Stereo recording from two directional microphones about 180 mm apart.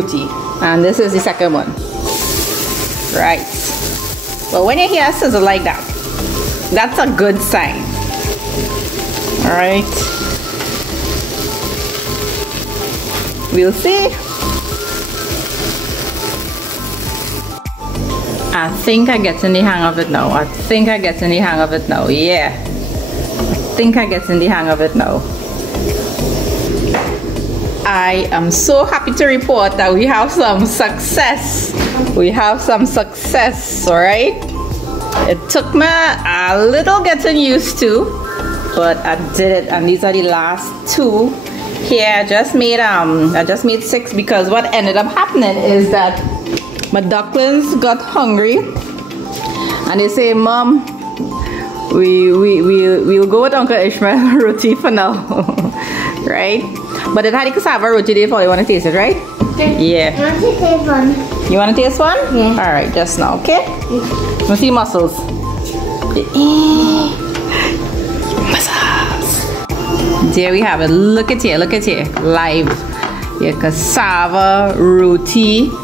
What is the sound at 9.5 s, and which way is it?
Speech, centre (ahead or behind).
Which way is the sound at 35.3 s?
Centre (ahead or behind).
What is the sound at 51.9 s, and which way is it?
Speech, 15° right (ahead or behind).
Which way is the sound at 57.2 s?
5° right (ahead or behind).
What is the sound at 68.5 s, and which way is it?
Music, 5° right (ahead or behind).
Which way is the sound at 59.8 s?
Centre (ahead or behind).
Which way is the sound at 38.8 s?
5° right (ahead or behind).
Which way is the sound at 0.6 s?
10° right (ahead or behind).